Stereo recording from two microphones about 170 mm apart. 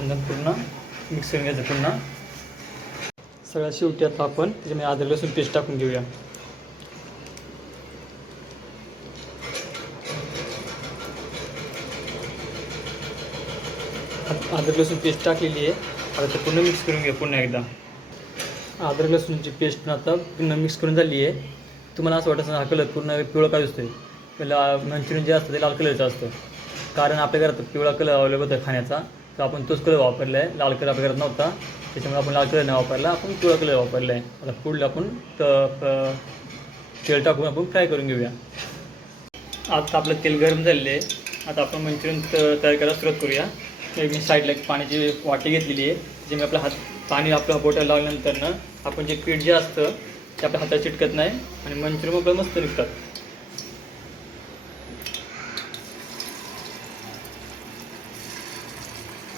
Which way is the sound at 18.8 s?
20° left (ahead or behind).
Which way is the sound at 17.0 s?
10° left (ahead or behind).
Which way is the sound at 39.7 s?
5° left (ahead or behind).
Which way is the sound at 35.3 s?
15° left (ahead or behind).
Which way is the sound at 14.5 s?
Centre (ahead or behind).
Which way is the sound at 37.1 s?
20° left (ahead or behind).